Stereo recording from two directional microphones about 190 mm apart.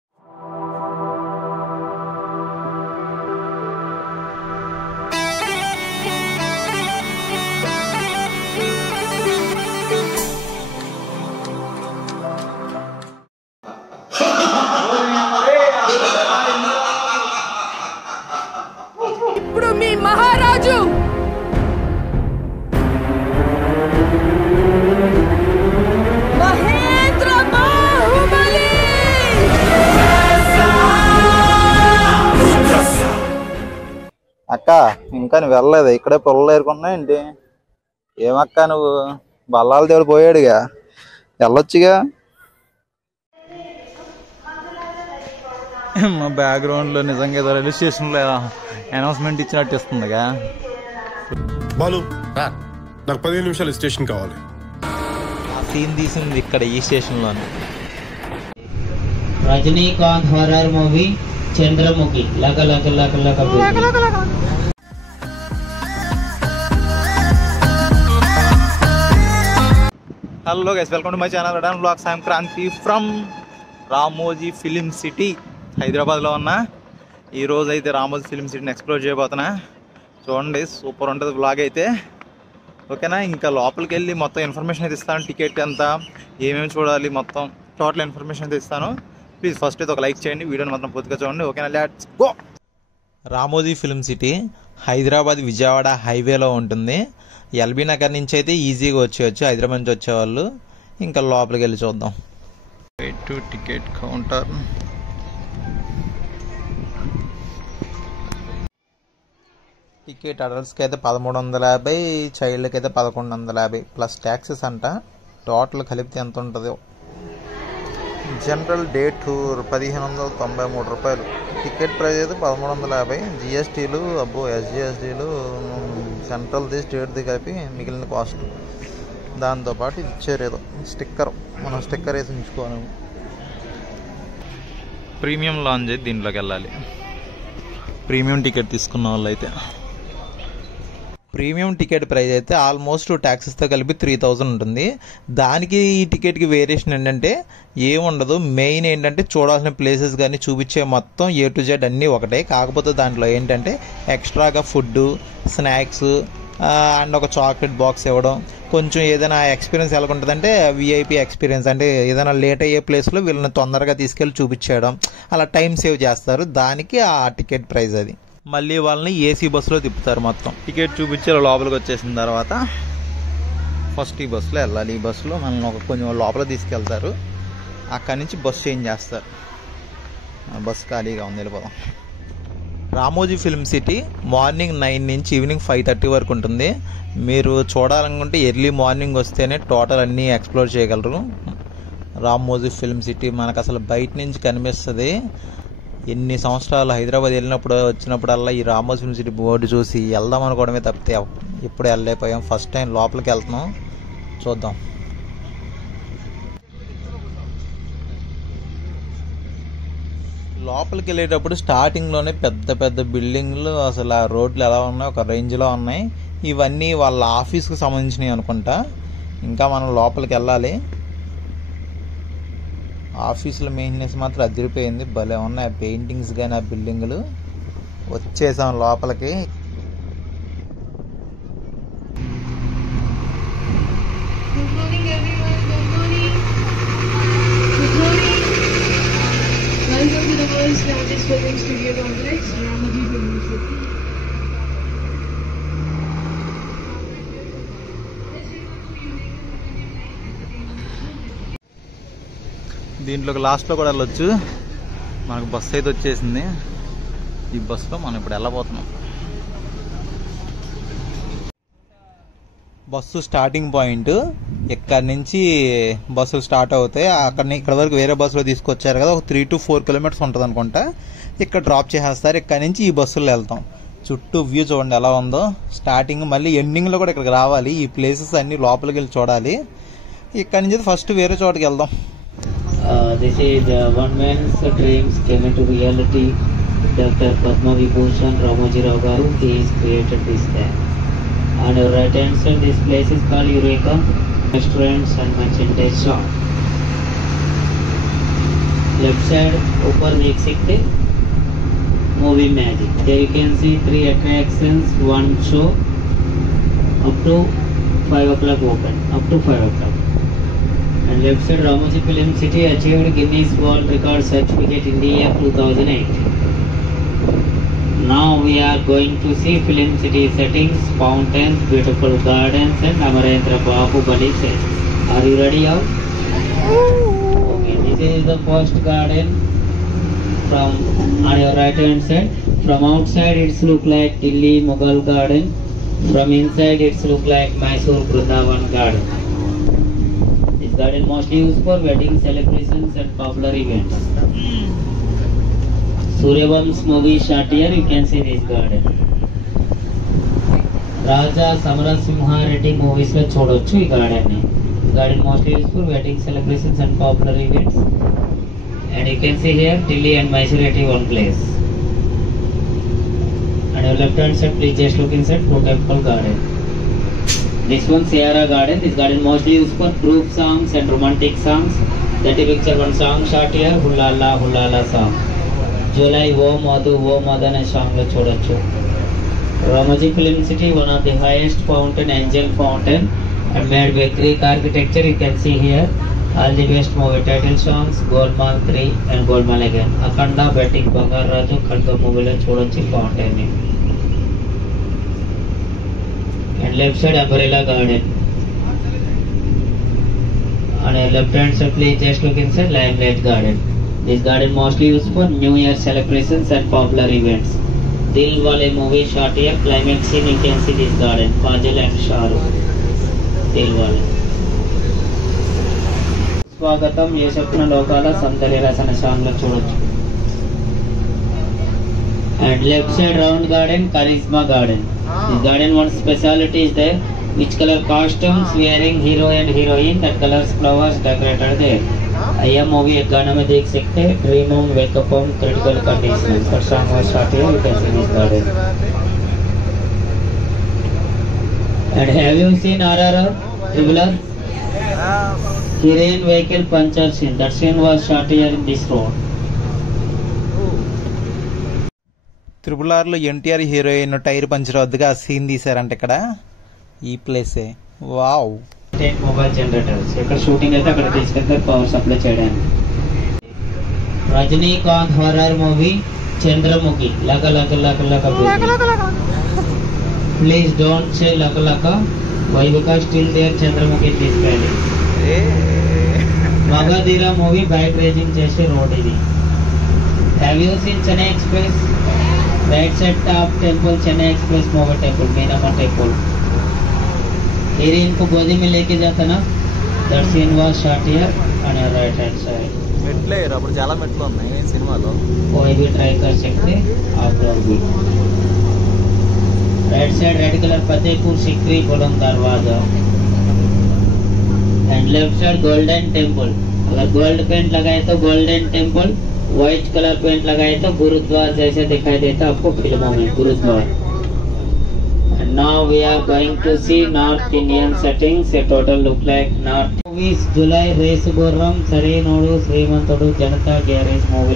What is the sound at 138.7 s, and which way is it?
Speech, 35° left (ahead or behind).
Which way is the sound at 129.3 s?
Centre (ahead or behind).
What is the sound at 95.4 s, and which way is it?
Speech, 40° left (ahead or behind).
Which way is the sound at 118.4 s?
Centre (ahead or behind).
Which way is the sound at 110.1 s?
25° left (ahead or behind).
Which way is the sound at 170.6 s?
Centre (ahead or behind).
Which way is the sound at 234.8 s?
Centre (ahead or behind).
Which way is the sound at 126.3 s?
5° left (ahead or behind).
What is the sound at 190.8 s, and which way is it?
Speech, 45° left (ahead or behind).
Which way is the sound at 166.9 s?
40° left (ahead or behind).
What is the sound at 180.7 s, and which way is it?
Speech, centre (ahead or behind).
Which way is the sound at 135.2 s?
Centre (ahead or behind).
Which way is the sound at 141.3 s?
45° left (ahead or behind).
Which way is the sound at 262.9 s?
35° left (ahead or behind).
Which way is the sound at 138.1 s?
15° left (ahead or behind).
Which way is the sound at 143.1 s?
45° left (ahead or behind).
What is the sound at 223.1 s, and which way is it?
Speech, 25° left (ahead or behind).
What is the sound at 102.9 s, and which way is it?
Speech, 5° right (ahead or behind).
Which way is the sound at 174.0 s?
Centre (ahead or behind).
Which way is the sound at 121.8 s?
5° left (ahead or behind).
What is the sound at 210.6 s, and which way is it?
A man's voice, 40° left (ahead or behind).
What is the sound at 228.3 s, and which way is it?
Speech, 15° left (ahead or behind).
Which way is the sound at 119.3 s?
Centre (ahead or behind).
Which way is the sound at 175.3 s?
15° right (ahead or behind).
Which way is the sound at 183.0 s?
45° left (ahead or behind).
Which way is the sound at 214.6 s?
30° left (ahead or behind).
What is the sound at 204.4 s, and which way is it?
A man's voice, 30° left (ahead or behind).